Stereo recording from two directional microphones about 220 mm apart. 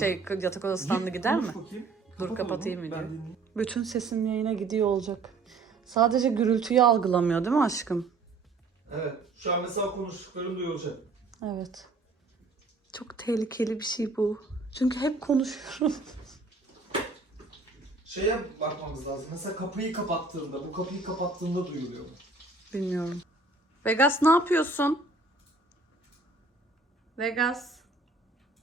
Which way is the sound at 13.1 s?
15° left (ahead or behind).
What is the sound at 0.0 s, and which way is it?
A woman's voice, 10° left (ahead or behind).